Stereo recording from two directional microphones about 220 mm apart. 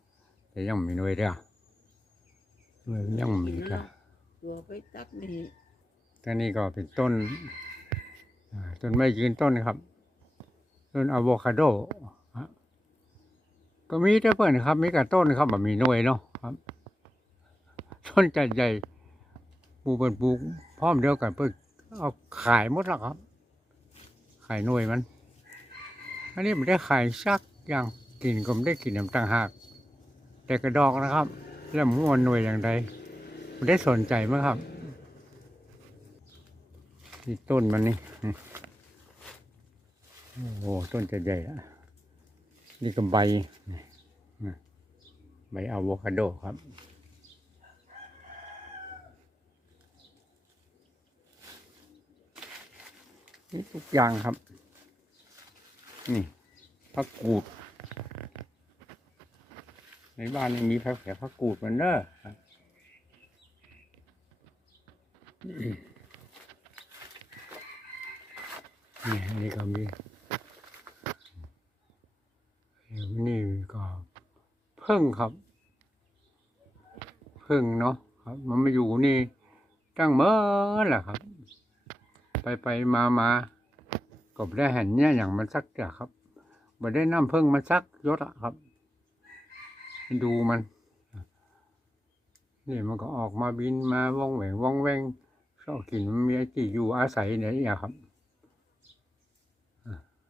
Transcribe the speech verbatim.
แต่ยังมีหน่วยเดียวหน่วยยังมีค่ะตัวไปตัดนี่ตอนนี้ก็เป็นต้นต้นไม้ยืนต้นครับต้นอะโวคาโดก็มีแต่เพื่อนครับมีกับต้นครับแบบมีหน่วยเนาะครับต้นจัดใหญ่ปลูกเป็นปลูกพร้อมเดียวกันเพื่อเอาขายหมดแล้วครับขายหน่วยมันอันนี้ไม่ได้ขายซักอย่างกินก็ไม่ได้กินน้ำต่างหากแต่กระดอกนะครับแล้วม้วนหน่วยอย่างใดไม่ได้สนใจมั้งครับที่ต้นมันนี่โอ้โหต้นจะใหญ่ละนี่ก็ใบใบอะโวคาโดครับนี่ทุกอย่างครับนี่ผักกูดในบ้านนี่มีผักแผลผักกูดมันเด้อครับนี่อันนี้ก็มีนี่ก็เพิ่งครับเพิ่งเนาะครับมันมาอยู่นี่ตั้งเมื่อแหละครับไปไปมามาก็ได้เห็นเนี่ยอย่างมันซักเถอะครับไม่ได้น้ำเพิ่งมันซักยศอะครับดูมันนี่มันก็ออกมาบินมาว่องแหวงว่องแวงชอบกินมันมีที่อยู่อาศัยเนี่ยครับ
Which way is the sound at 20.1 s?
Centre (ahead or behind).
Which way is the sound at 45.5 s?
Centre (ahead or behind).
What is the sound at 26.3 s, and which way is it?
Speech, 5° right (ahead or behind).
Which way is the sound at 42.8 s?
20° right (ahead or behind).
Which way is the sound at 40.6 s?
10° right (ahead or behind).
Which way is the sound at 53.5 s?
15° right (ahead or behind).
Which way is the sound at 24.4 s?
5° right (ahead or behind).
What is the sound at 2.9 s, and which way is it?
Speech, centre (ahead or behind).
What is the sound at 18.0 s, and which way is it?
Speech, 5° left (ahead or behind).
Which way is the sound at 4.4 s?
40° left (ahead or behind).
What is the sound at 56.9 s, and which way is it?
Speech, centre (ahead or behind).